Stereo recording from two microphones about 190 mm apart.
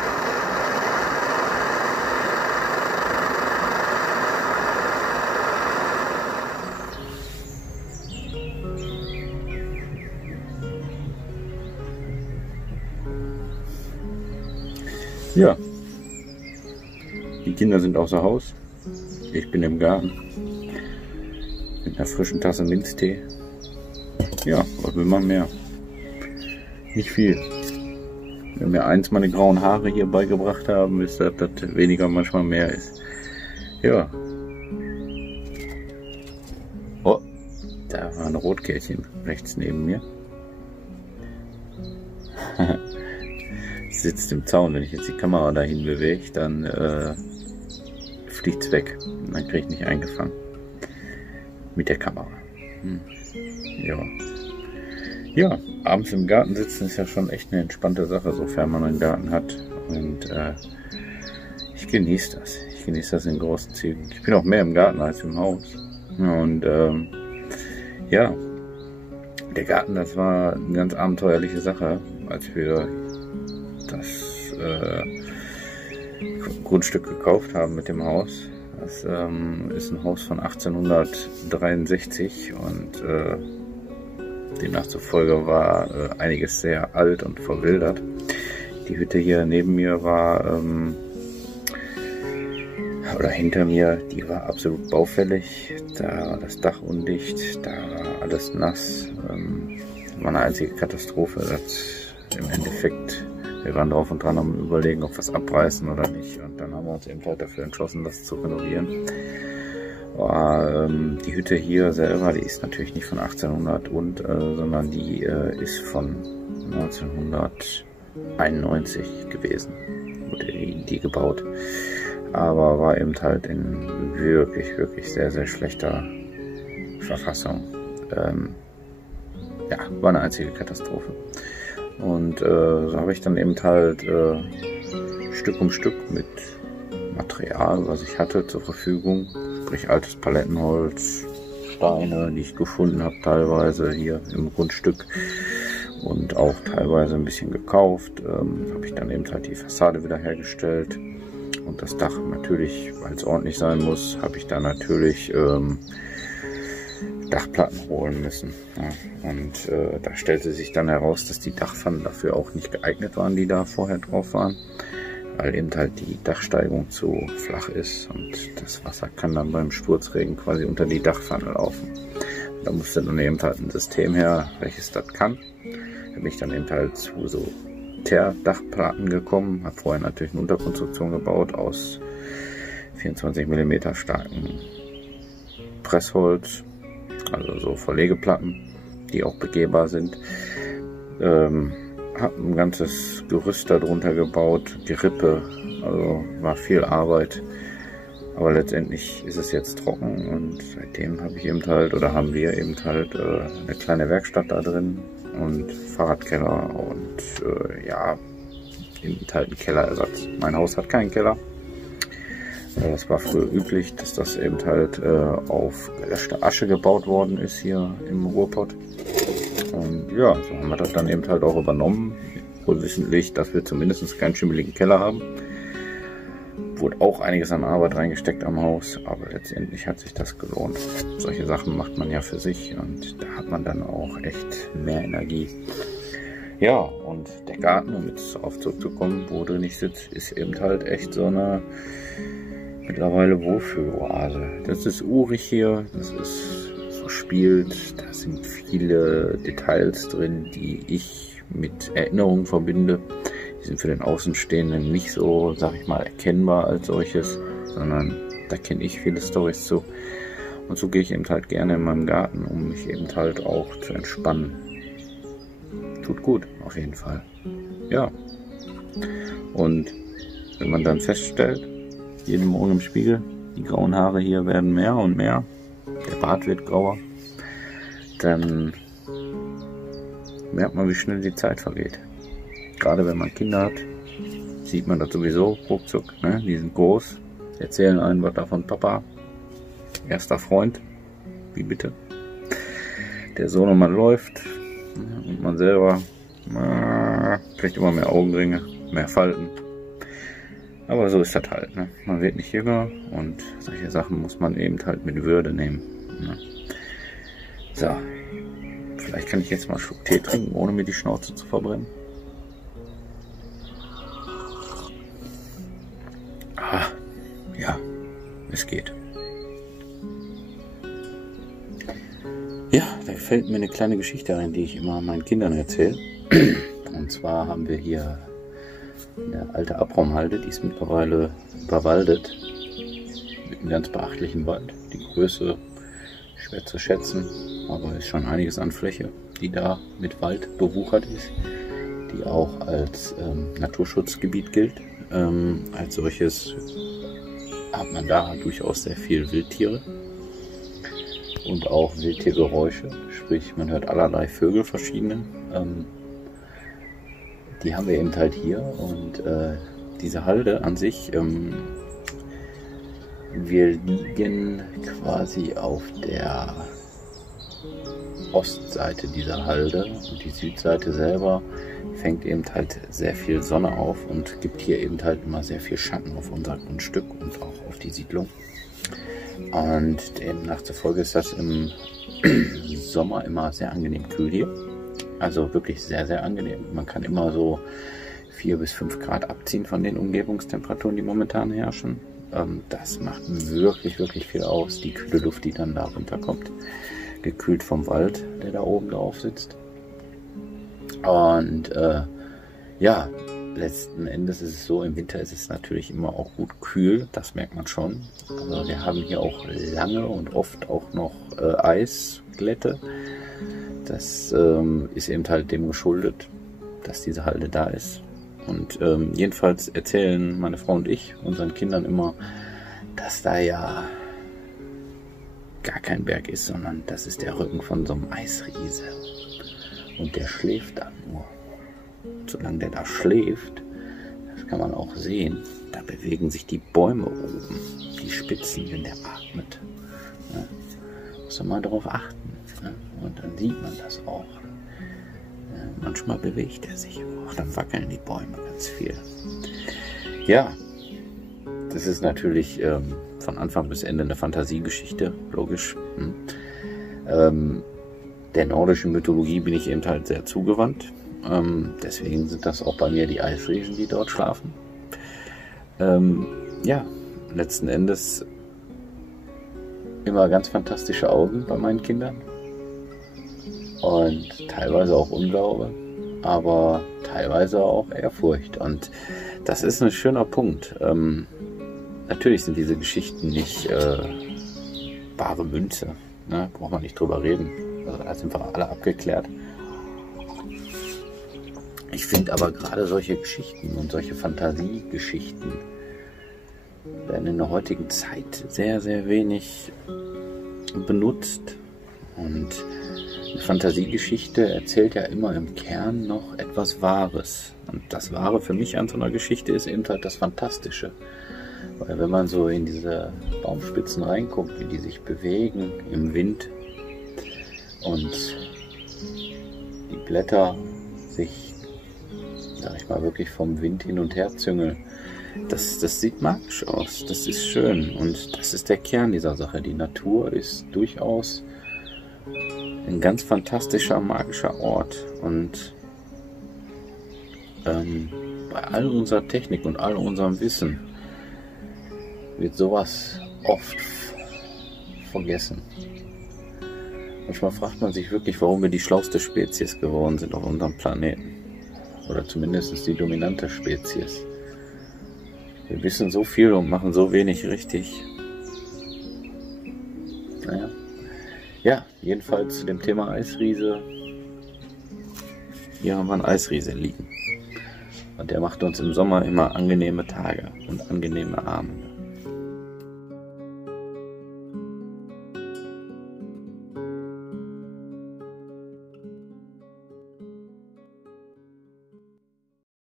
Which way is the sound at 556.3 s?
5° right (ahead or behind).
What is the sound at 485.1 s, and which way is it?
Speech, centre (ahead or behind).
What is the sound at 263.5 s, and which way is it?
Speech, 10° right (ahead or behind).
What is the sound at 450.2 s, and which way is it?
Speech, 5° right (ahead or behind).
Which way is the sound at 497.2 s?
10° right (ahead or behind).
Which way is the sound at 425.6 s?
5° right (ahead or behind).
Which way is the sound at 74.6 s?
5° right (ahead or behind).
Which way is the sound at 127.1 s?
5° left (ahead or behind).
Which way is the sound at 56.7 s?
15° right (ahead or behind).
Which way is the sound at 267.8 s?
Centre (ahead or behind).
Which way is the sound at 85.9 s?
10° right (ahead or behind).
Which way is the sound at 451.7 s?
5° right (ahead or behind).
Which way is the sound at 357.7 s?
5° right (ahead or behind).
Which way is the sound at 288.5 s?
Centre (ahead or behind).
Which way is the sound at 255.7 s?
10° left (ahead or behind).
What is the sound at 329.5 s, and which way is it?
Speech, 5° right (ahead or behind).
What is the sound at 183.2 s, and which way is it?
Speech, 10° right (ahead or behind).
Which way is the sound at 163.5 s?
10° right (ahead or behind).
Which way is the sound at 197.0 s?
10° right (ahead or behind).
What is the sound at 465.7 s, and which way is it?
Speech, centre (ahead or behind).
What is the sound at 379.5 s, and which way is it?
Speech, 5° right (ahead or behind).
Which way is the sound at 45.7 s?
5° left (ahead or behind).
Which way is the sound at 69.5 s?
10° right (ahead or behind).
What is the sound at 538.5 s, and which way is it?
Speech, 5° right (ahead or behind).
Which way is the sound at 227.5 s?
Centre (ahead or behind).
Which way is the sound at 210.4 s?
Centre (ahead or behind).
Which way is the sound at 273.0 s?
20° left (ahead or behind).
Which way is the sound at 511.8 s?
Centre (ahead or behind).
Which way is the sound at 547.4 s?
Centre (ahead or behind).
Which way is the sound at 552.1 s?
Centre (ahead or behind).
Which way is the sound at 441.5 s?
5° right (ahead or behind).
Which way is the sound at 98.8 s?
10° right (ahead or behind).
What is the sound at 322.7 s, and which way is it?
Speech, centre (ahead or behind).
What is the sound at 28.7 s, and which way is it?
Speech, 5° left (ahead or behind).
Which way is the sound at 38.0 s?
10° left (ahead or behind).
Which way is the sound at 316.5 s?
10° right (ahead or behind).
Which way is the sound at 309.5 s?
5° left (ahead or behind).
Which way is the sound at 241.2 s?
15° right (ahead or behind).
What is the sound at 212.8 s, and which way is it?
Speech, 10° right (ahead or behind).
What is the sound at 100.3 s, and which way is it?
Speech, 10° left (ahead or behind).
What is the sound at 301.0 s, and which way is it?
Speech, 10° right (ahead or behind).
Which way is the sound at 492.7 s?
Centre (ahead or behind).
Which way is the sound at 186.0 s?
10° right (ahead or behind).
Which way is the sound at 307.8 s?
10° right (ahead or behind).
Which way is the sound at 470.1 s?
5° right (ahead or behind).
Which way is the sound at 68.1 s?
5° right (ahead or behind).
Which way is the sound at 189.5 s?
5° left (ahead or behind).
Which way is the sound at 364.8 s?
5° right (ahead or behind).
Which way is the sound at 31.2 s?
10° right (ahead or behind).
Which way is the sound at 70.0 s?
5° right (ahead or behind).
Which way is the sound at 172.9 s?
10° right (ahead or behind).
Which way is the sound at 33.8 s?
Centre (ahead or behind).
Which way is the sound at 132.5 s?
10° right (ahead or behind).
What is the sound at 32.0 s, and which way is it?
Speech, 10° left (ahead or behind).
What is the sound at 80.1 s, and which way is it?
Speech, 10° right (ahead or behind).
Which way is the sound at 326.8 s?
10° right (ahead or behind).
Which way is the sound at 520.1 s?
10° right (ahead or behind).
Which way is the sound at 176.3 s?
Centre (ahead or behind).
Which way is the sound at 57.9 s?
10° right (ahead or behind).